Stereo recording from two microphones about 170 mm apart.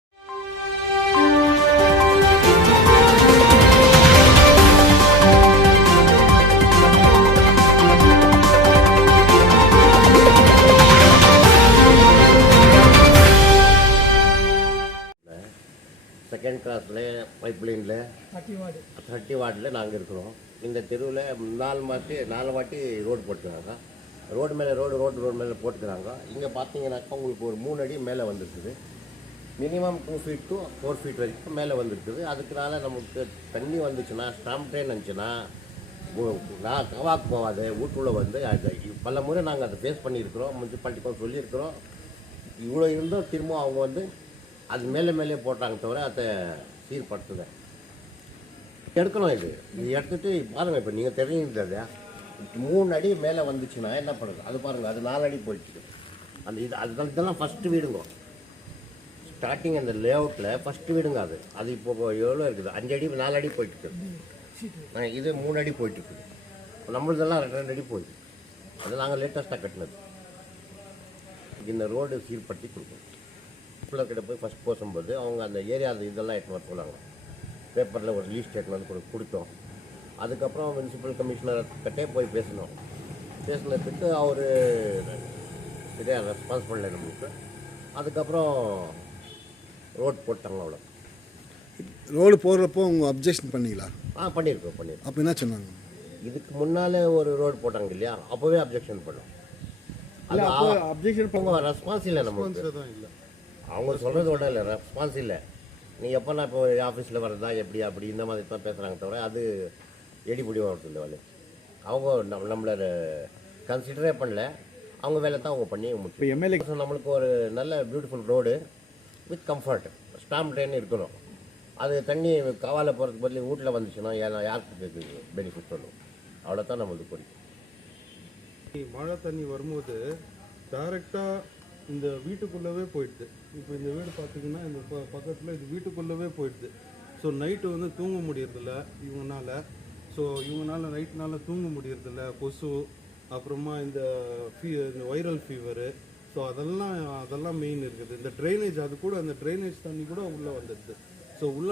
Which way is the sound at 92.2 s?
5° right (ahead or behind).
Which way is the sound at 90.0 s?
30° right (ahead or behind).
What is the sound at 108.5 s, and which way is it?
Speech, 45° right (ahead or behind).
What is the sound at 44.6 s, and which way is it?
A man's voice, 30° right (ahead or behind).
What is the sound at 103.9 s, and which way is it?
A man's voice, 40° right (ahead or behind).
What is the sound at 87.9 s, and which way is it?
Speech, 35° right (ahead or behind).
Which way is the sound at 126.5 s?
30° right (ahead or behind).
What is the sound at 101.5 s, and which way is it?
Speech, 40° right (ahead or behind).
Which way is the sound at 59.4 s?
40° right (ahead or behind).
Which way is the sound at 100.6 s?
45° left (ahead or behind).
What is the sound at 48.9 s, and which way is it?
A man's voice, 35° right (ahead or behind).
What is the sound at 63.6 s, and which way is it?
Speech, 50° right (ahead or behind).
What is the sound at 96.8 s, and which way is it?
A man's voice, 45° right (ahead or behind).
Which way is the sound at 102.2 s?
25° right (ahead or behind).